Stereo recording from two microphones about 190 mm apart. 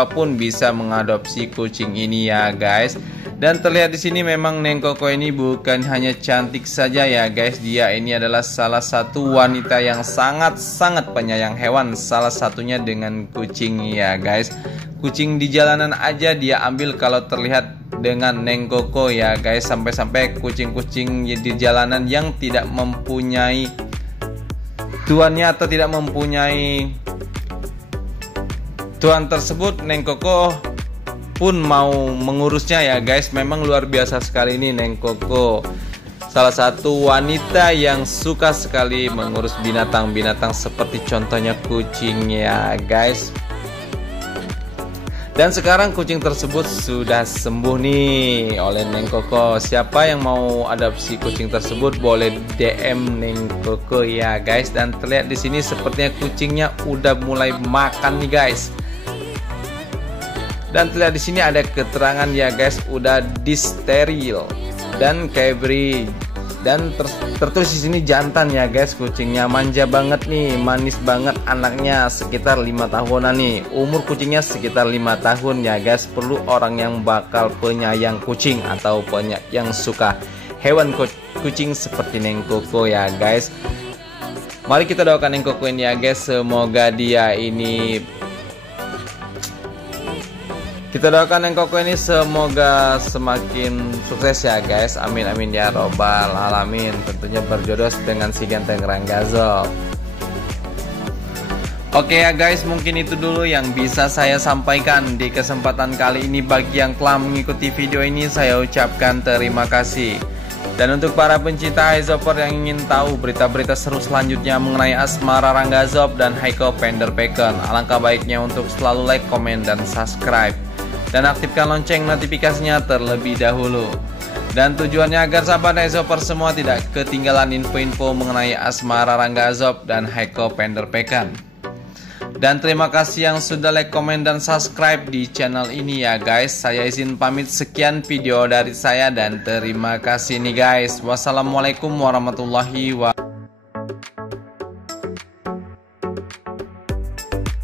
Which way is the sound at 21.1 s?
Centre (ahead or behind).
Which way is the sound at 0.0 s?
Centre (ahead or behind).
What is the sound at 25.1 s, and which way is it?
Speech, 10° left (ahead or behind).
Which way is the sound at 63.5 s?
5° left (ahead or behind).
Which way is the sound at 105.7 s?
10° right (ahead or behind).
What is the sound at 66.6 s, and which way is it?
Speech, 20° left (ahead or behind).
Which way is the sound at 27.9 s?
Centre (ahead or behind).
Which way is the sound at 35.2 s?
Centre (ahead or behind).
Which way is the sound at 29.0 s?
10° left (ahead or behind).